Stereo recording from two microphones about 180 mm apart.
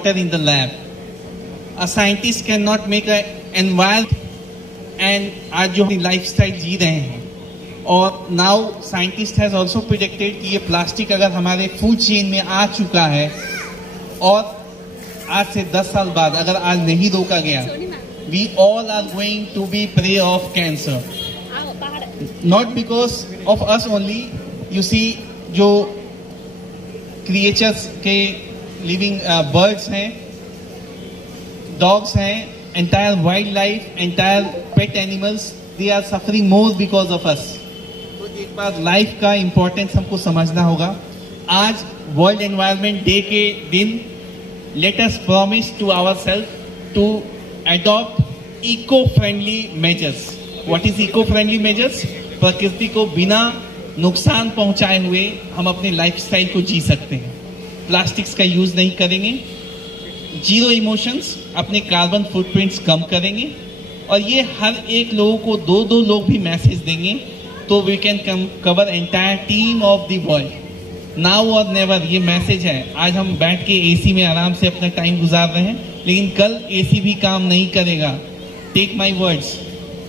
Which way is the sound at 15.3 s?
15° right (ahead or behind).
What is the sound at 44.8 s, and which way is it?
A man's voice, 10° right (ahead or behind).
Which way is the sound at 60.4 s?
10° right (ahead or behind).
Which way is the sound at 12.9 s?
15° right (ahead or behind).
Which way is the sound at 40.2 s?
10° right (ahead or behind).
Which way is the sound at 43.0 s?
50° right (ahead or behind).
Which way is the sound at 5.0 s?
5° right (ahead or behind).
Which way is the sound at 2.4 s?
5° right (ahead or behind).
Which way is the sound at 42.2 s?
10° right (ahead or behind).